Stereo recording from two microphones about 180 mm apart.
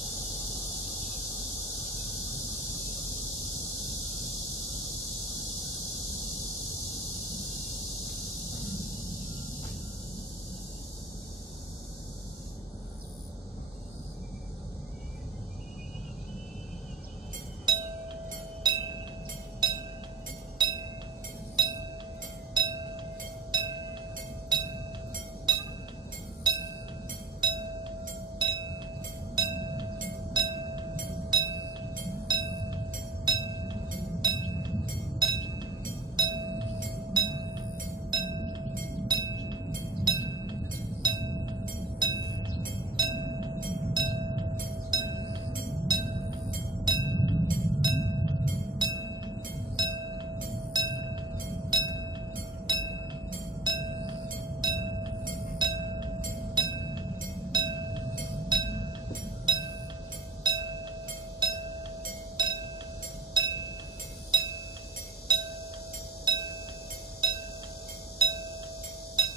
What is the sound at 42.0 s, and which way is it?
Vehicle, 25° right (ahead or behind).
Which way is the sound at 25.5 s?
25° right (ahead or behind).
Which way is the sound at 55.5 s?
25° right (ahead or behind).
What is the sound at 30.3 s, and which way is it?
Train, 25° right (ahead or behind).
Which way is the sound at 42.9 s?
25° right (ahead or behind).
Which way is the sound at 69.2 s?
25° right (ahead or behind).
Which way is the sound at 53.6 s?
25° right (ahead or behind).